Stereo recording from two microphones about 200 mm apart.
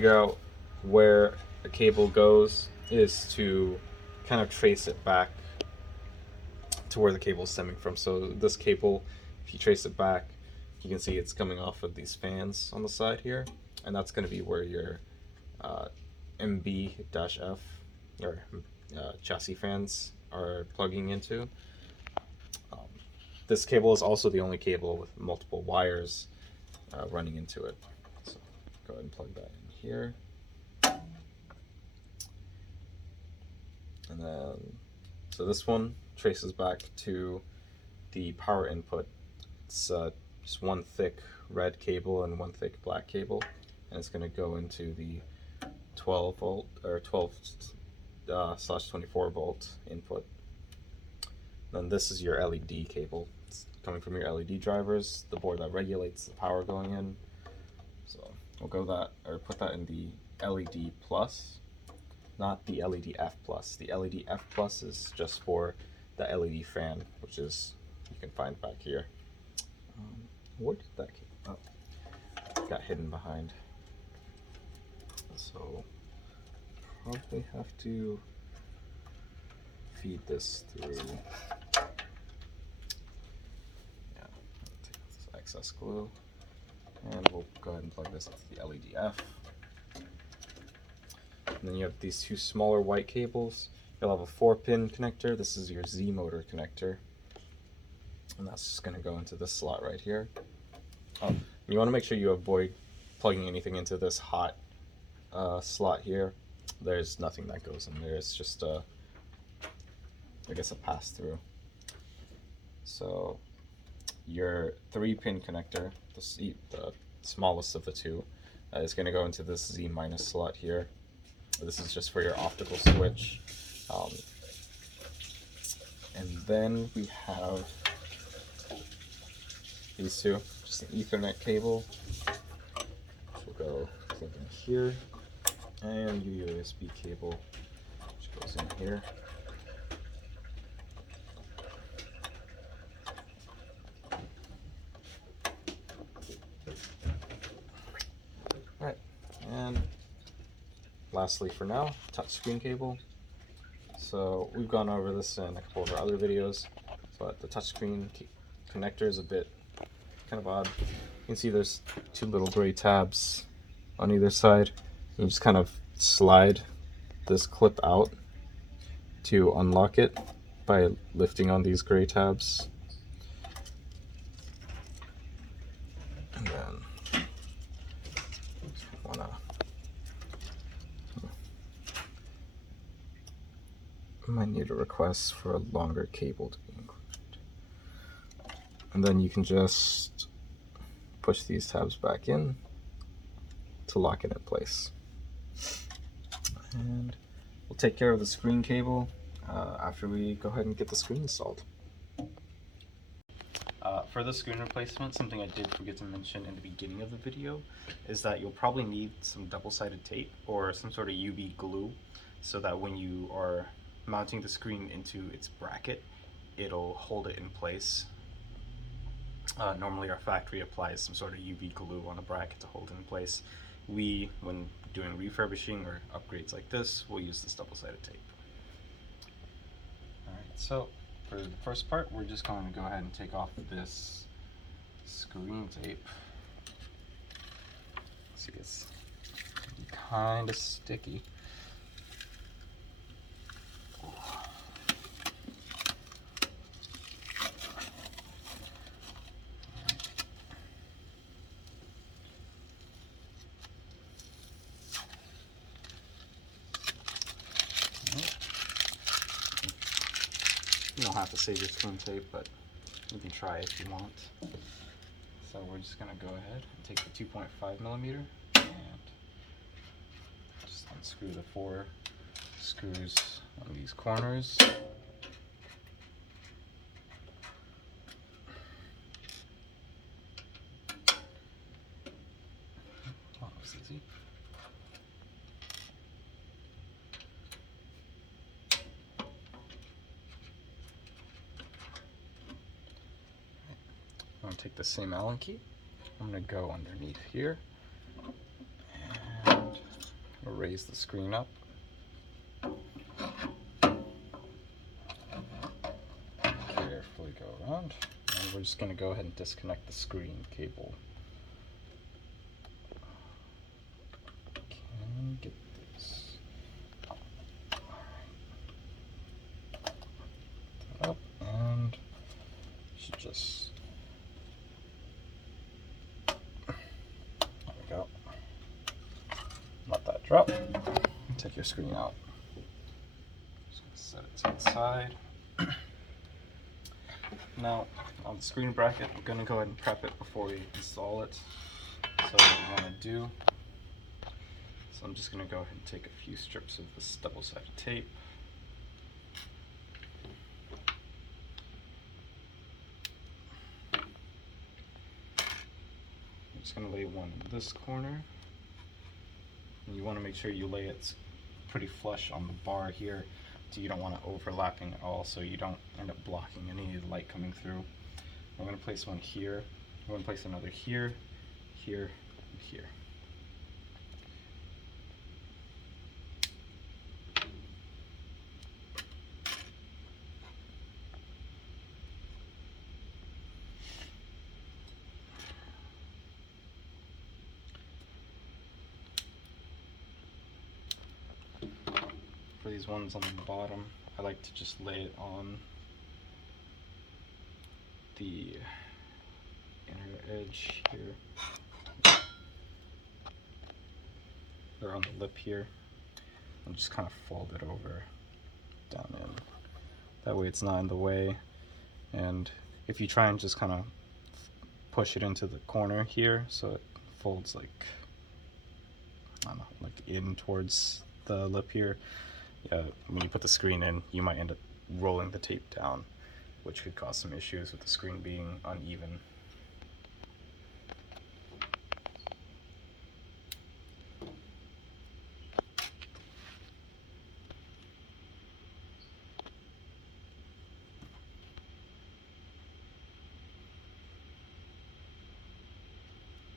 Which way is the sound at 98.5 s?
15° right (ahead or behind).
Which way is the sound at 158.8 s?
15° right (ahead or behind).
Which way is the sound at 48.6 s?
10° right (ahead or behind).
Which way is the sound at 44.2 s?
Centre (ahead or behind).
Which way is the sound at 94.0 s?
15° right (ahead or behind).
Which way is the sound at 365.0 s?
Centre (ahead or behind).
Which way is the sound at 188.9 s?
10° right (ahead or behind).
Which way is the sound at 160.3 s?
5° right (ahead or behind).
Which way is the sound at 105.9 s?
Centre (ahead or behind).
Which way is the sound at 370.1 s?
Centre (ahead or behind).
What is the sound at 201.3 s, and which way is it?
Speech, 15° right (ahead or behind).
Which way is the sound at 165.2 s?
15° right (ahead or behind).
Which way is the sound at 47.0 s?
5° left (ahead or behind).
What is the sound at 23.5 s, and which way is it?
Speech, 15° right (ahead or behind).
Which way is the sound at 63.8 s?
Centre (ahead or behind).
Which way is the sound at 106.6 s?
15° right (ahead or behind).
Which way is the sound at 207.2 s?
10° right (ahead or behind).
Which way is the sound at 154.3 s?
10° right (ahead or behind).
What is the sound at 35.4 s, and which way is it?
Speech, 10° right (ahead or behind).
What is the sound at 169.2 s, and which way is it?
Speech, 20° right (ahead or behind).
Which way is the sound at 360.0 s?
10° right (ahead or behind).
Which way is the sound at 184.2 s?
10° right (ahead or behind).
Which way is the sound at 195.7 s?
5° left (ahead or behind).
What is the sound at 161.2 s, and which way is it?
Speech, 20° right (ahead or behind).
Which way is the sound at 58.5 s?
Centre (ahead or behind).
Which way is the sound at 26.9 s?
5° right (ahead or behind).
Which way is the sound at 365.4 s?
10° right (ahead or behind).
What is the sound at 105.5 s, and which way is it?
Speech, 15° right (ahead or behind).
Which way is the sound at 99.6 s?
Centre (ahead or behind).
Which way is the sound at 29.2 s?
5° right (ahead or behind).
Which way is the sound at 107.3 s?
20° right (ahead or behind).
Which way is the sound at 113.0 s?
5° left (ahead or behind).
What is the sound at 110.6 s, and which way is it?
Speech, 15° right (ahead or behind).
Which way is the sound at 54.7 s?
Centre (ahead or behind).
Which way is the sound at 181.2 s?
5° left (ahead or behind).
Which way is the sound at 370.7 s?
15° right (ahead or behind).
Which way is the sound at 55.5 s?
15° right (ahead or behind).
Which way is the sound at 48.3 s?
Centre (ahead or behind).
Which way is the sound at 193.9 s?
15° right (ahead or behind).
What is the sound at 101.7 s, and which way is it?
Speech, 15° right (ahead or behind).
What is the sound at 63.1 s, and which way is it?
Speech, 15° right (ahead or behind).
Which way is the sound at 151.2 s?
15° right (ahead or behind).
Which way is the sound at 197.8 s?
Centre (ahead or behind).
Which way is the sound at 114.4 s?
Centre (ahead or behind).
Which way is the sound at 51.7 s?
20° right (ahead or behind).